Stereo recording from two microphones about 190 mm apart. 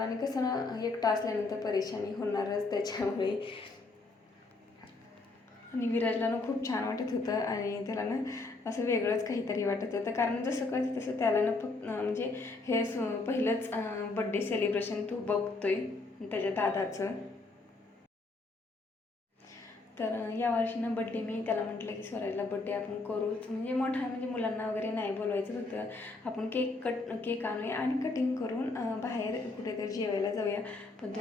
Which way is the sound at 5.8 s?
10° left (ahead or behind).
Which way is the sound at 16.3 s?
10° left (ahead or behind).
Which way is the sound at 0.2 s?
20° left (ahead or behind).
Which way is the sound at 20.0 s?
10° left (ahead or behind).